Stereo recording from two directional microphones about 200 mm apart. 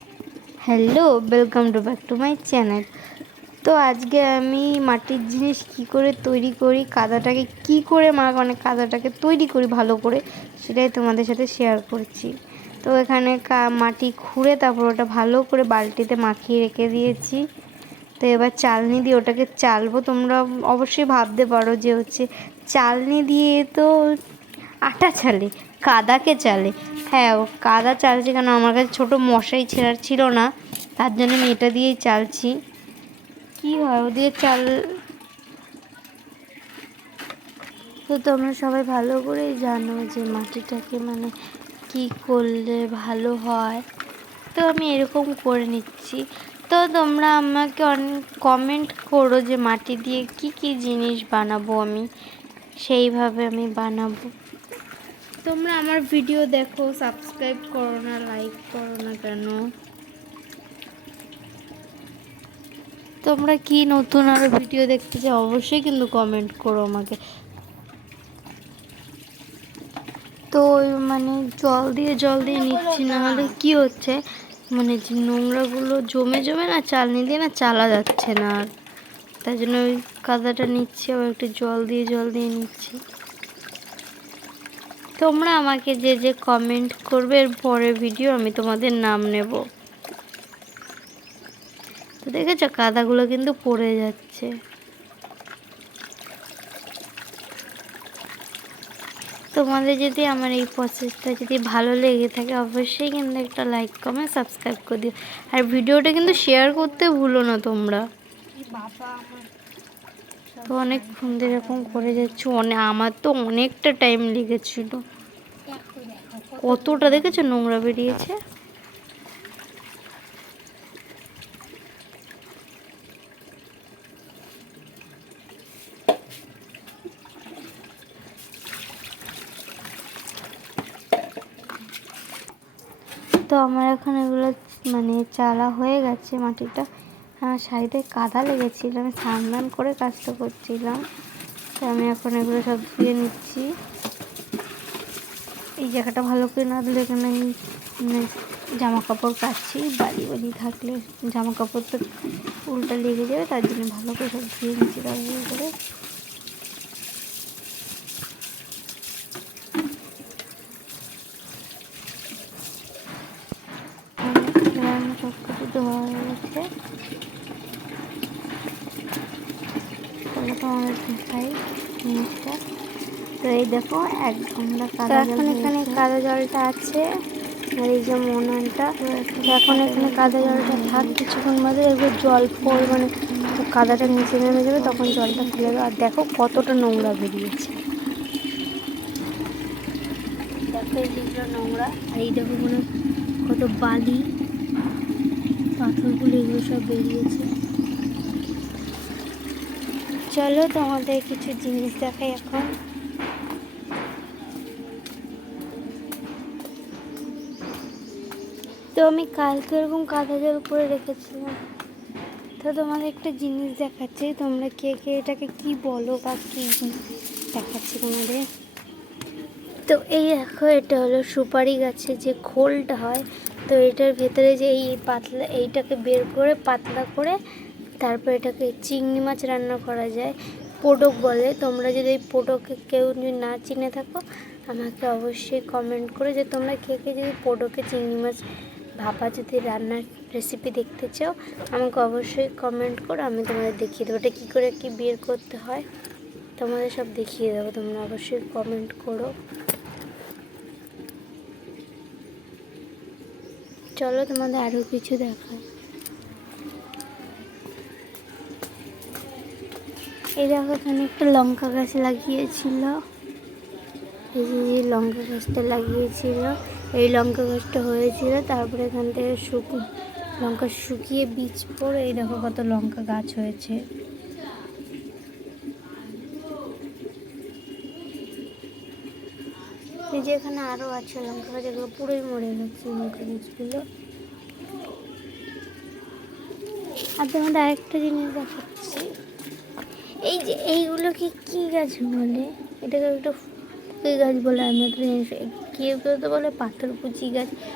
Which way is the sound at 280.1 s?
10° right (ahead or behind).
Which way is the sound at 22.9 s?
15° right (ahead or behind).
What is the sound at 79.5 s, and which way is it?
Speech, 5° right (ahead or behind).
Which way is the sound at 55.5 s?
65° right (ahead or behind).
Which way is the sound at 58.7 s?
70° right (ahead or behind).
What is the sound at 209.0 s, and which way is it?
Speech, centre (ahead or behind).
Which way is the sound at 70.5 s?
20° right (ahead or behind).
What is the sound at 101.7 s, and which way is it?
Speech, 10° right (ahead or behind).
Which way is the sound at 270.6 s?
10° right (ahead or behind).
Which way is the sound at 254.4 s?
25° left (ahead or behind).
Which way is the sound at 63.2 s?
45° right (ahead or behind).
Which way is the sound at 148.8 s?
5° right (ahead or behind).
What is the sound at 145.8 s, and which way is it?
Speech, 10° right (ahead or behind).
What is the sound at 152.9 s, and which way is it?
Speech, centre (ahead or behind).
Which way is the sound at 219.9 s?
10° left (ahead or behind).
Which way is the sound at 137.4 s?
10° right (ahead or behind).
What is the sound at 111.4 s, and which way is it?
Speech, 15° right (ahead or behind).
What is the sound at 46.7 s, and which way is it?
Speech, centre (ahead or behind).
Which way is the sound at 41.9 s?
Centre (ahead or behind).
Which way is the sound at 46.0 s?
Centre (ahead or behind).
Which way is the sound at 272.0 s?
5° right (ahead or behind).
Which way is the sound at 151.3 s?
5° left (ahead or behind).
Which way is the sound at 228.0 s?
5° left (ahead or behind).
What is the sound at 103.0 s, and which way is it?
Speech, 5° left (ahead or behind).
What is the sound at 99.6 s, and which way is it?
Speech, 5° right (ahead or behind).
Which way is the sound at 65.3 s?
30° right (ahead or behind).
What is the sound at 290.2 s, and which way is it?
A child's voice, centre (ahead or behind).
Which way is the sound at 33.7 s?
20° right (ahead or behind).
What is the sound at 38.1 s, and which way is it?
Speech, 20° right (ahead or behind).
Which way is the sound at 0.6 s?
20° right (ahead or behind).